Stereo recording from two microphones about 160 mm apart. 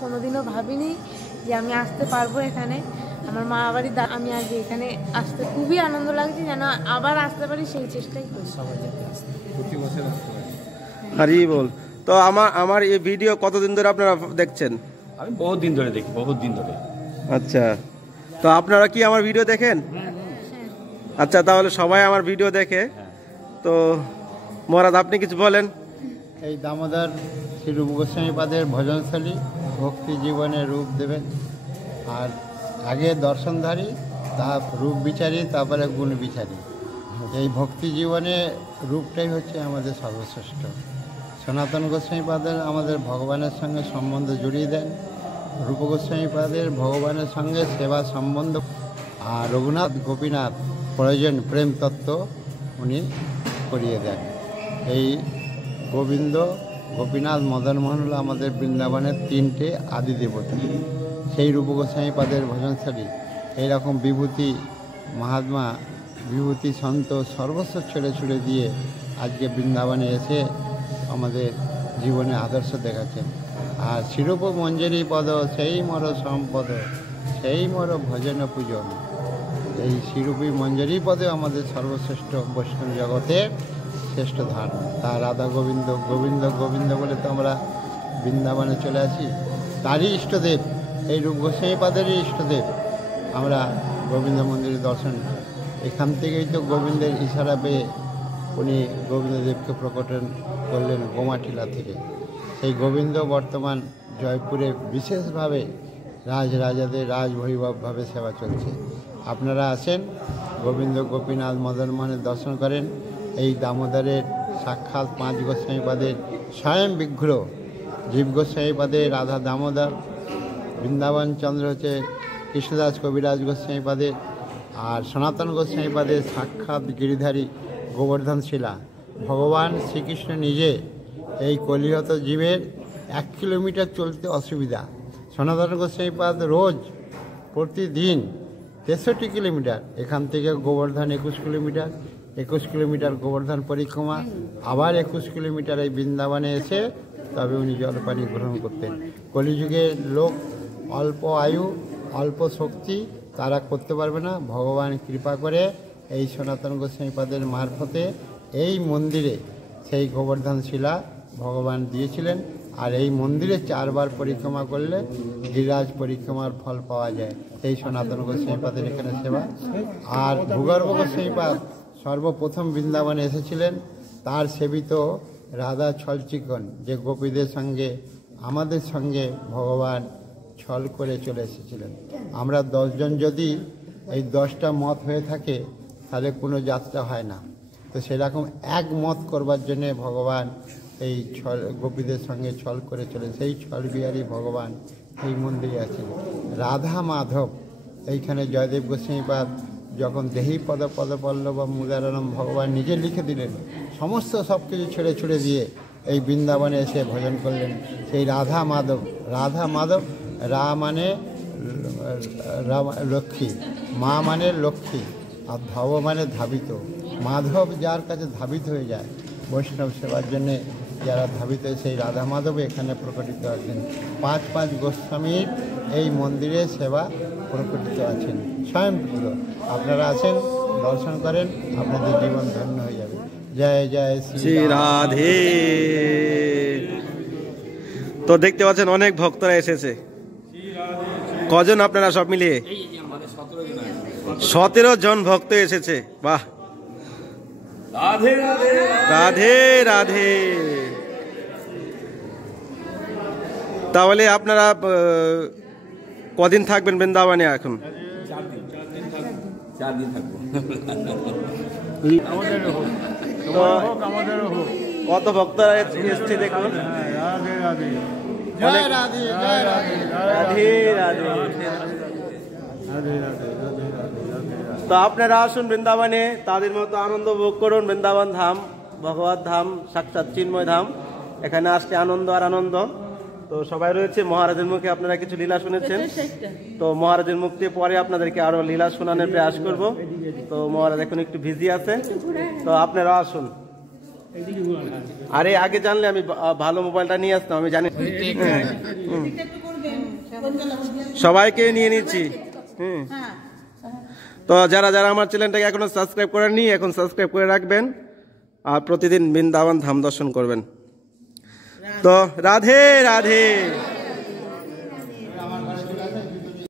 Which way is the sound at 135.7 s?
5° left (ahead or behind).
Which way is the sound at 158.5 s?
Centre (ahead or behind).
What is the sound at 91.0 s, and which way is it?
A man's voice, 5° left (ahead or behind).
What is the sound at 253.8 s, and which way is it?
Speech, centre (ahead or behind).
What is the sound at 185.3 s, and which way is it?
A man's voice, centre (ahead or behind).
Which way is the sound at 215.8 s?
5° left (ahead or behind).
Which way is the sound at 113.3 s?
Centre (ahead or behind).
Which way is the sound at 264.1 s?
15° right (ahead or behind).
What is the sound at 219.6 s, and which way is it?
Speech, 15° left (ahead or behind).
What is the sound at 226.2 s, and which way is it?
Mantra, 5° left (ahead or behind).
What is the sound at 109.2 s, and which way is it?
A man's voice, centre (ahead or behind).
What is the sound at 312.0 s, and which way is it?
A man's voice, 15° left (ahead or behind).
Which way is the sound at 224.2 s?
5° left (ahead or behind).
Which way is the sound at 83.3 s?
Centre (ahead or behind).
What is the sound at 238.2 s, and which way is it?
Mantra, 5° left (ahead or behind).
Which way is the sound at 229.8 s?
5° left (ahead or behind).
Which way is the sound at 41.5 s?
Centre (ahead or behind).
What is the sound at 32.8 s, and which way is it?
A man's voice, centre (ahead or behind).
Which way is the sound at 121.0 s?
5° left (ahead or behind).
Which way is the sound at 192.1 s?
30° left (ahead or behind).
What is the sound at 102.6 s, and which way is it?
A man's voice, centre (ahead or behind).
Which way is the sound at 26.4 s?
5° right (ahead or behind).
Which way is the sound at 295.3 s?
10° right (ahead or behind).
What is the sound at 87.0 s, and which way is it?
A man's voice, centre (ahead or behind).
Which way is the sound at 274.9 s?
10° right (ahead or behind).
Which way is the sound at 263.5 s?
5° right (ahead or behind).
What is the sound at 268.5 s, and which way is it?
A man's voice, 10° left (ahead or behind).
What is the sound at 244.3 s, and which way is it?
A man's voice, 10° left (ahead or behind).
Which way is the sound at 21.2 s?
15° left (ahead or behind).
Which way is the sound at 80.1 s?
5° left (ahead or behind).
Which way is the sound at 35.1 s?
Centre (ahead or behind).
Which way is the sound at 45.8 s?
Centre (ahead or behind).